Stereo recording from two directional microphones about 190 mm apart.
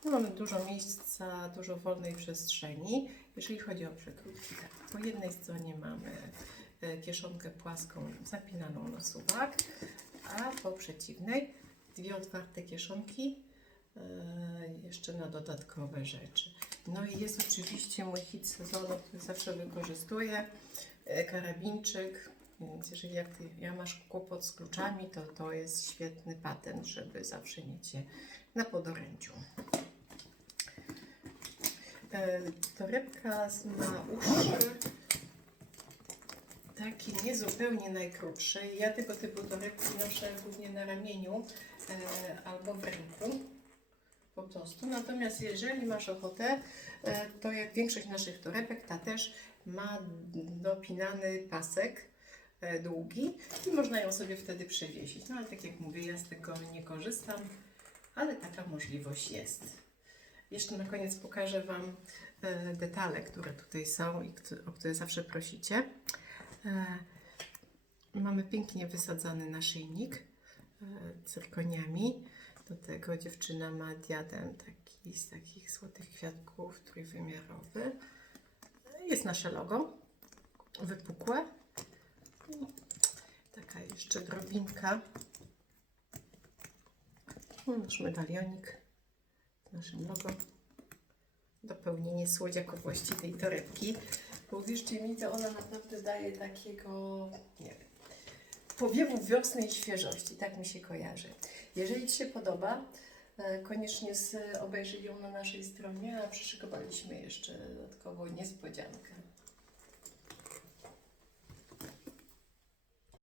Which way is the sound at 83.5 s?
20° right (ahead or behind).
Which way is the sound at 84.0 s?
25° right (ahead or behind).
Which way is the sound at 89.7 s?
20° right (ahead or behind).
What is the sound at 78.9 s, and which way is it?
Speech, 25° right (ahead or behind).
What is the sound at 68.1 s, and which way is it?
Speech, 25° right (ahead or behind).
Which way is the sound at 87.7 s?
20° right (ahead or behind).